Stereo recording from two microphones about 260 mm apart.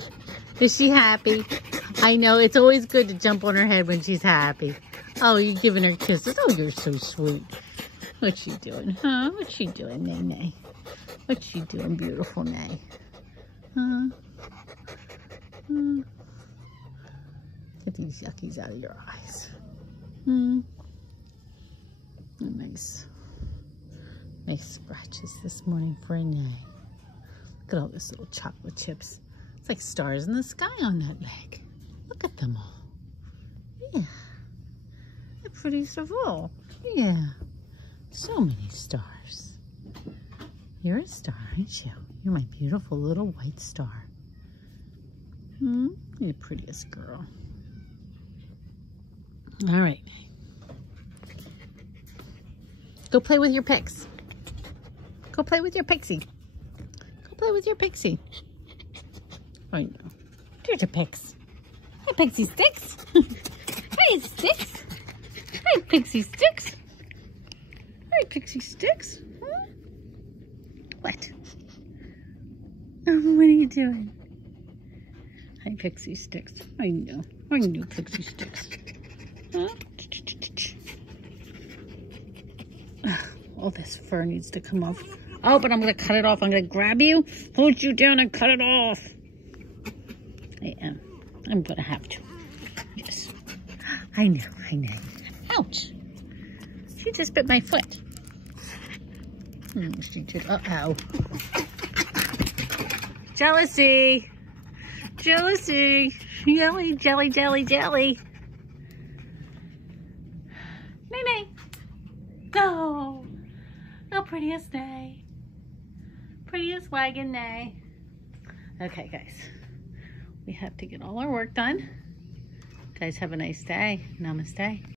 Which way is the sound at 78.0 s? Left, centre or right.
Centre.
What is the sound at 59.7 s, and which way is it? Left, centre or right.
Speech, centre.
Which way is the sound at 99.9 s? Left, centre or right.
Centre.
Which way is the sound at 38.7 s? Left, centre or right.
Centre.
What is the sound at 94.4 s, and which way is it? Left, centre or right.
Speech, centre.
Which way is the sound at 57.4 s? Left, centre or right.
Centre.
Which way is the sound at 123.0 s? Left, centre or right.
Centre.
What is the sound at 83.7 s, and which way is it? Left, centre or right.
Speech, centre.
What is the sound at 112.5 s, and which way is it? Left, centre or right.
A woman's voice, centre.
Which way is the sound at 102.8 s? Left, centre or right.
Right.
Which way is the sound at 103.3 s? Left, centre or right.
Centre.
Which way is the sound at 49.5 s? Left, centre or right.
Centre.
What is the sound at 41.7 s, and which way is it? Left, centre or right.
Speech, centre.